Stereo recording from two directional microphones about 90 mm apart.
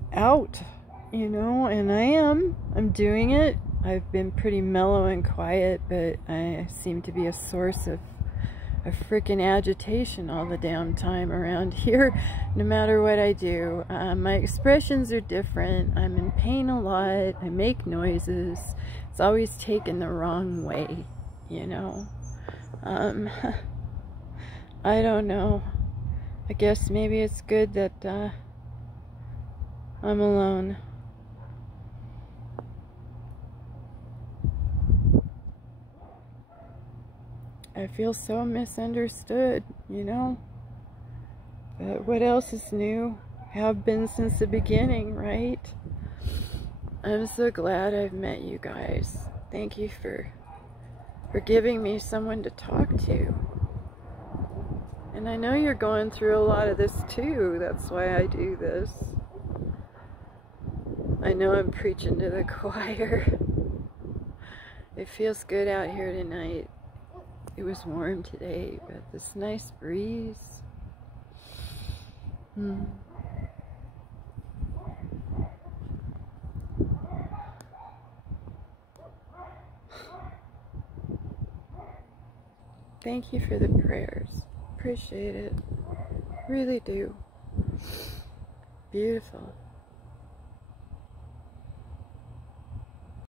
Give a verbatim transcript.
out, you know, and I am. I'm doing it. I've been pretty mellow and quiet, but I seem to be a source of a freaking agitation all the damn time around here, no matter what I do. Uh, my expressions are different. I'm in pain a lot. I make noises. It's always taken the wrong way, you know. Um, I don't know. I guess maybe it's good that uh, I'm alone. I feel so misunderstood, you know. But what else is new? Have been since the beginning, right? I'm so glad I've met you guys. Thank you for for giving me someone to talk to. And I know you're going through a lot of this too. That's why I do this. I know I'm preaching to the choir. It feels good out here tonight. It was warm today, but this nice breeze. Hmm. Thank you for the prayers. Appreciate it. Really do. Beautiful.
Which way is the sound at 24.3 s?
5° left (ahead or behind).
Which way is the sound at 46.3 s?
25° left (ahead or behind).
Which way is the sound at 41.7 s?
15° left (ahead or behind).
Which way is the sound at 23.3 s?
10° left (ahead or behind).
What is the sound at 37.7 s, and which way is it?
Speech, 20° left (ahead or behind).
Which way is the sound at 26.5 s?
10° left (ahead or behind).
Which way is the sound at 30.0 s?
15° left (ahead or behind).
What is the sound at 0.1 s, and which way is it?
Speech, 20° left (ahead or behind).